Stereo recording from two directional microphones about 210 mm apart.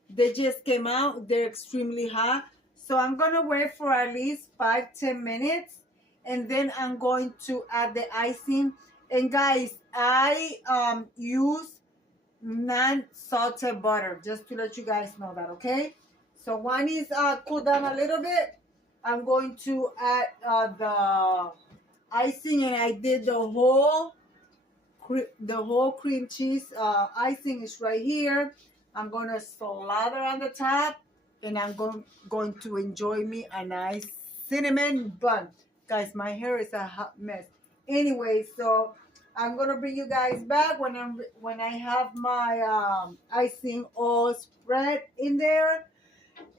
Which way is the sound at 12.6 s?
15° left (ahead or behind).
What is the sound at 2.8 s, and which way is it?
A woman's voice, 15° left (ahead or behind).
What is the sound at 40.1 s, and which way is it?
Speech, 5° left (ahead or behind).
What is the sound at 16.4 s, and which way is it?
Speech, 5° left (ahead or behind).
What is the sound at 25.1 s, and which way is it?
Speech, 25° left (ahead or behind).